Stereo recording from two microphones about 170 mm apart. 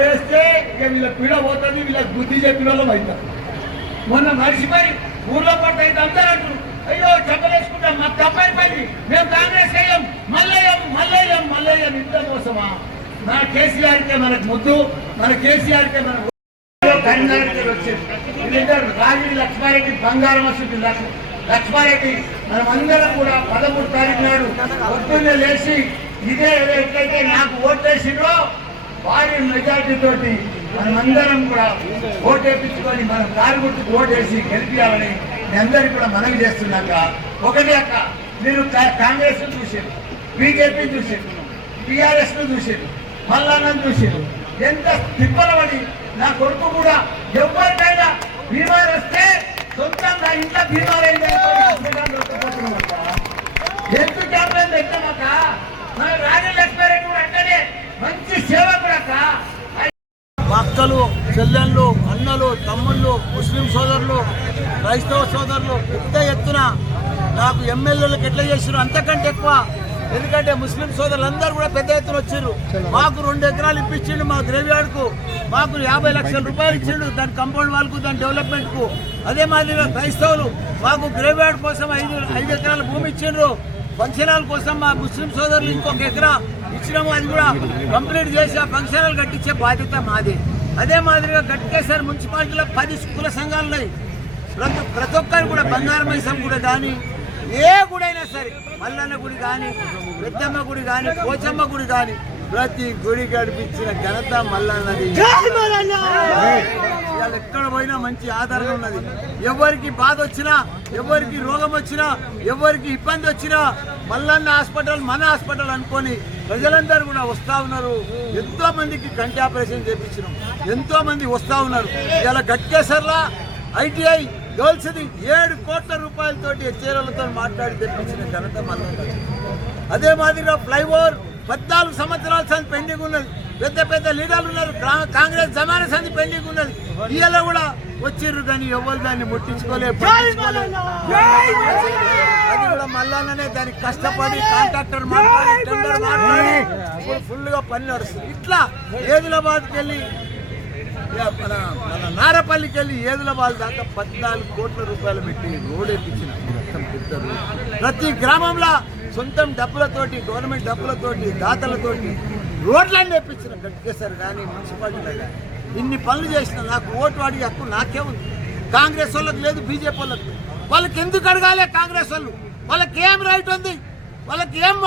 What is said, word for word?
వీళ్ళ పీడ పోతుంది, వీళ్ళకి బుద్ధి చెప్పిన వాళ్ళం అవుతాం. మొన్న మర్చిపోయి ఊర్లో పట్టు అయితే అందరూ అంటారు, అయ్యో చెప్పలేసుకుంటాం మాకు తప్పైపోయింది, మేము కాంగ్రెస్ అయ్యాం, మల్లయ్యం మల్లయ్యం మల్లయ్యం ఇంత మోసమా? మన కేసీఆర్కే మనకు ముద్దు, మన కేసీఆర్కే మన కరీంనగర్కి వచ్చింది. రాజీ లక్ష్మారెడ్డి బంగారం వస్తుంది. లక్ష్మారెడ్డి మనం అందరం కూడా పదమూడు తారీఖు నాడు పొద్దున్నే లేచి ఇదే ఎట్లయితే నాకు ఓటేసిందో భారీ మెజార్టీ తోటి మనమందరం కూడా ఓటేపించుకొని మనం కారు గుర్తుకు ఓటేసి గెలిపించాలని మీ అందరికీ కూడా మనవి చేస్తున్నాక, ఒకటి అక్క మీరు కాంగ్రెస్ ను చూసారు, బీజేపీ చూసారు, టీఆర్ఎస్ ను చూసారు, మల్లాన్నను చూసారు, ఎంత తిప్పలబడి నా కొడుకు కూడా ఎవరికైనా బీమారు వస్తే సొంతంగా ఇంట్లో బీమారు హెల్త్ క్యాంపెయిన్ పెట్టామక్క. మన రాజీ లక్ష్మారెడ్డి కూడా అంటేనే మంచి సేవకుడు అక్క. అక్కలు, చెల్లెళ్ళు, అన్నలు, తమ్ముళ్ళు, ముస్లిం సోదరులు, క్రైస్తవ సోదరులు పెద్ద ఎత్తున నాకు ఎమ్మెల్యేలకు ఎట్లా చేసారు అంతకంటే ఎక్కువ. ఎందుకంటే ముస్లిం సోదరులు అందరూ కూడా పెద్ద ఎత్తున వచ్చారు. మాకు రెండు ఎకరాలు ఇప్పించిండు మా గ్రేవ్యార్డ్కు, మాకు యాభై లక్షల రూపాయలు ఇచ్చిండు దాని కంపౌండ్ వాళ్ళకు, దాని డెవలప్మెంట్కు. అదే మాదిరిగా క్రైస్తవులు మాకు గ్రేవ్యార్డ్ కోసం ఐదు ఐదు ఎకరాల భూమి ఇచ్చిండ్రు. ఫంక్షన్ హాల్ కోసం మా ముస్లిం సోదరులు ఇంకొక ఎకరా ఇచ్చినాము, అది కూడా కంప్లీట్ చేసి ఆ ఫంక్షన్ హాల్ కట్టించే బాధ్యత మాది. అదే మాదిరిగా గట్కేశ్వర్ మున్సిపాలిటీలో పది కుల సంఘాలు ఉన్నాయి. ప్రతి ప్రతి ఒక్కరు కూడా బంగారమైసం కూడా కానీ ఏ గుడి అయినా సరే, మల్లన్న గుడి కానీ, పెద్దమ్మ గుడి కానీ, పోచమ్మ గుడి కానీ, ప్రతి గుడి గడిపించిన ఘనత మల్లన్నది. ఇవాళ ఎక్కడ పోయినా మంచి ఆదరణ ఉన్నది. ఎవరికి బాధ వచ్చినా, ఎవరికి రోగం వచ్చినా, ఎవరికి ఇబ్బంది వచ్చినా మల్లన్న హాస్పిటల్ మన హాస్పిటల్ అనుకొని ప్రజలందరూ కూడా వస్తూ ఉన్నారు. ఎంతో మందికి కంటి ఆపరేషన్ చేయించినాం, ఎంతో మంది వస్తూ ఉన్నారు. ఇలా గట్కేసర్లా ఐటీఐ గర్ల్స్ది ఏడు కోట్ల రూపాయలతోటి హెచ్ఏలతో మాట్లాడి తెప్పించిన ఘనత మల్లన్న. అదే మాదిరిగా ఫ్లైఓవర్ పద్నాలుగు సంవత్సరాల సంది పెండింగ్ ఉన్నది. పెద్ద పెద్ద లీడర్లు ఉన్నారు, కాంగ్రెస్ జమానా సంది పెండింగ్ ఉన్నది. ఇవాళ కూడా వచ్చిర్రు కానీ ఎవరు దాన్ని ముట్టించుకోలేదు. అది కూడా మల్లన్ననే దానికి కష్టపడి కాంట్రాక్టర్ మాట్లాడి టెండర్ మాట్లాడి ఇప్పుడు ఫుల్గా పని నడుస్తుంది. ఇట్లా ఏదులాబాద్కి వెళ్ళి మన మన నారపల్లికి వెళ్ళి ఏదులాబాద్ దాకా పద్నాలుగు కోట్ల రూపాయలు పెట్టి రోడ్ ఎక్కించిన ప్రతి గ్రామంలో సొంతం డబ్బులతోటి, గవర్నమెంట్ డబ్బులతోటి, దాతలతోటి రోడ్లన్నీ తెప్పించిన గట్కేసారు కానీ మున్సిపాలిటీలో కానీ ఇన్ని పనులు చేసిన నాకు ఓటు అడిగే హక్కు నాకే ఉంది. కాంగ్రెస్ వాళ్ళకి లేదు, బీజేపీ వాళ్ళకి. వాళ్ళకి ఎందుకు అడగాలి? కాంగ్రెస్ వాళ్ళు వాళ్ళకి ఏం రైట్ ఉంది? వాళ్ళకి ఏం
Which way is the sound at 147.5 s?
Centre (ahead or behind).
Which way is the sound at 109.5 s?
10° left (ahead or behind).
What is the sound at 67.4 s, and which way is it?
Speech, centre (ahead or behind).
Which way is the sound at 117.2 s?
5° left (ahead or behind).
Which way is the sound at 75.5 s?
5° left (ahead or behind).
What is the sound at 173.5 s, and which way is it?
Speech, centre (ahead or behind).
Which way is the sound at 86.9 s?
5° left (ahead or behind).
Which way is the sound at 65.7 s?
Centre (ahead or behind).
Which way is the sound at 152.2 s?
5° left (ahead or behind).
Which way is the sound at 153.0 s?
5° left (ahead or behind).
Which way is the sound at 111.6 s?
5° left (ahead or behind).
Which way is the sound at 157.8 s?
5° left (ahead or behind).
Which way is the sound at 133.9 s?
Centre (ahead or behind).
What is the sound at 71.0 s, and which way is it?
Speech, centre (ahead or behind).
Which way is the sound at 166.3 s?
Centre (ahead or behind).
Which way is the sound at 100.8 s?
Centre (ahead or behind).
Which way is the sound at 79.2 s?
15° left (ahead or behind).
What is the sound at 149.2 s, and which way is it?
A man's voice, 5° left (ahead or behind).